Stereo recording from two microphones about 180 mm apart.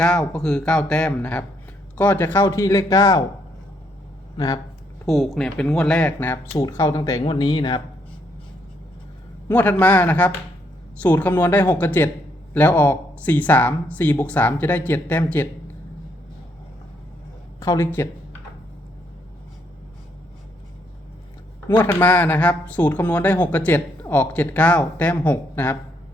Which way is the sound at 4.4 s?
20° left (ahead or behind).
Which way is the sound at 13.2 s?
10° left (ahead or behind).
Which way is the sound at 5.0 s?
Centre (ahead or behind).